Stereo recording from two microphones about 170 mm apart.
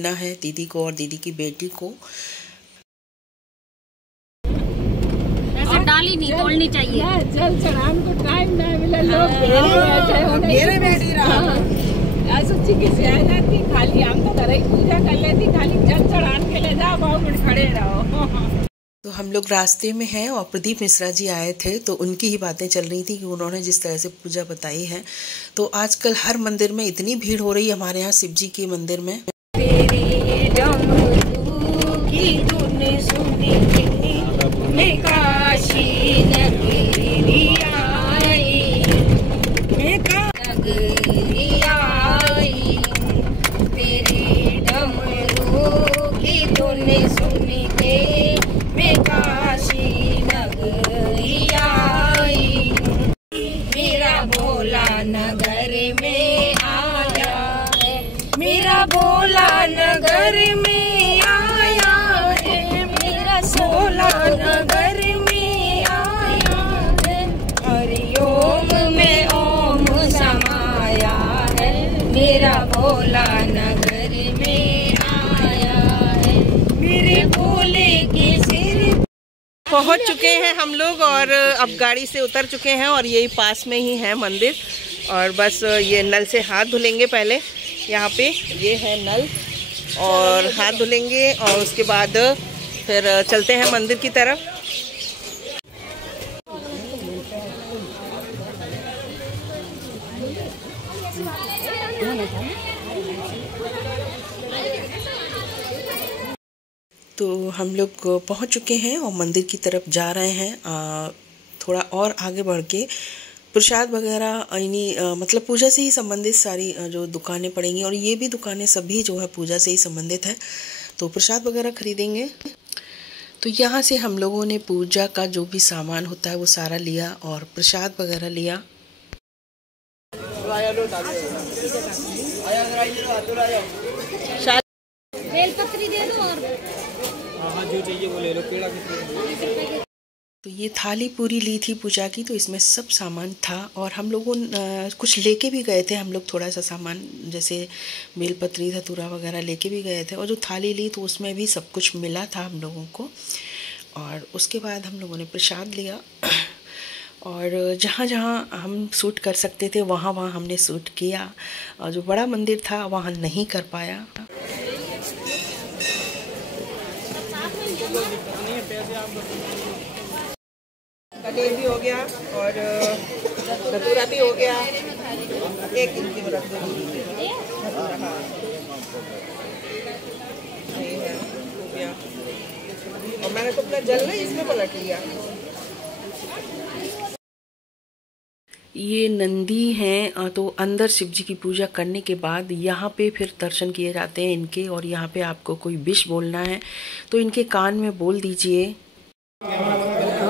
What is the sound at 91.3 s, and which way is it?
Speech, centre (ahead or behind).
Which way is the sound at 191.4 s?
10° left (ahead or behind).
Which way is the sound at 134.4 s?
5° left (ahead or behind).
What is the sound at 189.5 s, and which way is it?
Speech, 5° right (ahead or behind).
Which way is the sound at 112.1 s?
15° left (ahead or behind).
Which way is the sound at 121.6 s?
5° left (ahead or behind).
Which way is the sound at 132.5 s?
40° right (ahead or behind).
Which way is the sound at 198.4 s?
5° right (ahead or behind).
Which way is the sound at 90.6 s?
15° left (ahead or behind).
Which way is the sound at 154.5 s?
5° left (ahead or behind).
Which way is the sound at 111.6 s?
5° left (ahead or behind).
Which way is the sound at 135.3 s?
65° right (ahead or behind).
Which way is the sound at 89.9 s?
10° right (ahead or behind).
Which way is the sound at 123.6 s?
10° left (ahead or behind).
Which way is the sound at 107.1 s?
10° left (ahead or behind).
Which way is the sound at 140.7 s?
Centre (ahead or behind).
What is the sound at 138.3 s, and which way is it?
Speech, 30° right (ahead or behind).